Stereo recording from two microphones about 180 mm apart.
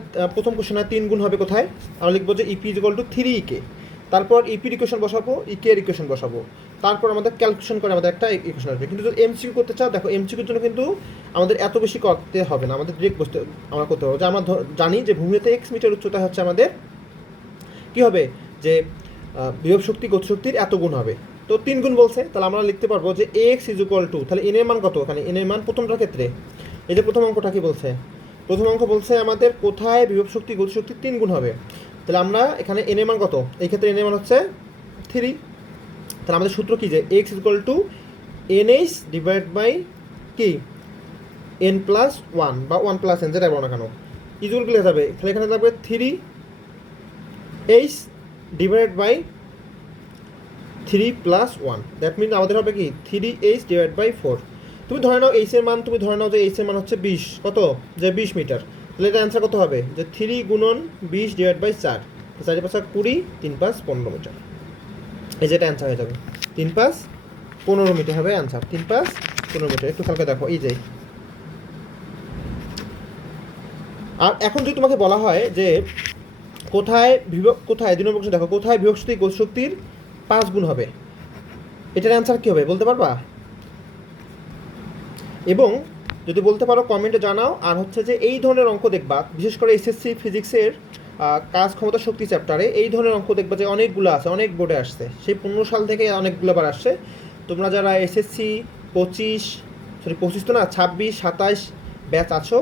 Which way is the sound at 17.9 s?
35° right (ahead or behind).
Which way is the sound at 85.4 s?
35° right (ahead or behind).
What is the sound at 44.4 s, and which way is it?
Speech, 40° right (ahead or behind).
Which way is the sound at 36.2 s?
35° right (ahead or behind).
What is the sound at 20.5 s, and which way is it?
Speech, 30° right (ahead or behind).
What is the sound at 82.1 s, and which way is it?
Speech, 35° right (ahead or behind).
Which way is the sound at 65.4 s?
35° right (ahead or behind).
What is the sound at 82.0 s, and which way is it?
Speech, 35° right (ahead or behind).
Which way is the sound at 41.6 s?
40° right (ahead or behind).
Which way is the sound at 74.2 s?
30° right (ahead or behind).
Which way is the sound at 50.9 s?
40° right (ahead or behind).